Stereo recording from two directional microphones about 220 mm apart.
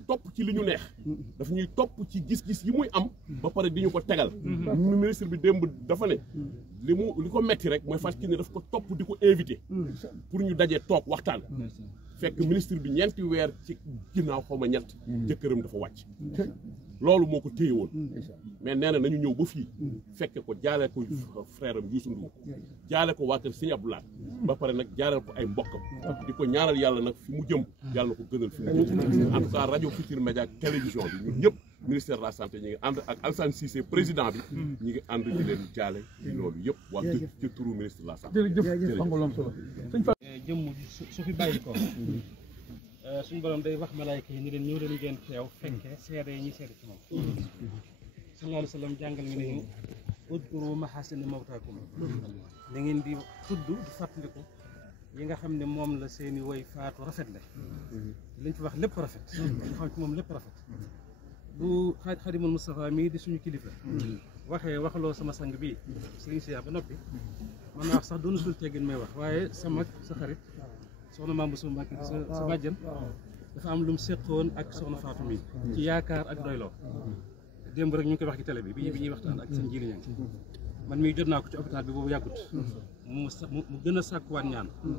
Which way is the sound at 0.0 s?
15° right (ahead or behind).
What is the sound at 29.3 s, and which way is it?
Speech, 15° right (ahead or behind).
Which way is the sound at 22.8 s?
15° right (ahead or behind).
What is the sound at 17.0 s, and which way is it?
A man's voice, 15° right (ahead or behind).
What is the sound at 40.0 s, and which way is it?
Snake, 5° left (ahead or behind).